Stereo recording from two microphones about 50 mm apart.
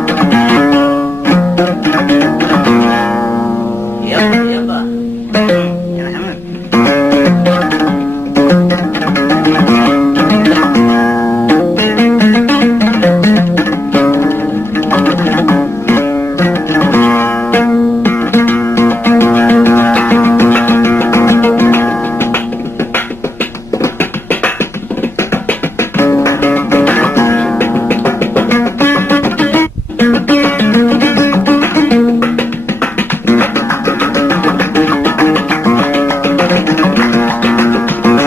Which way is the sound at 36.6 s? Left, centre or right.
Left.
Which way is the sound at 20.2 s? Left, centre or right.
Left.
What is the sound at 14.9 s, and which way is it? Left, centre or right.
Music, left.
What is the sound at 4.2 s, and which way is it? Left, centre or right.
Music, left.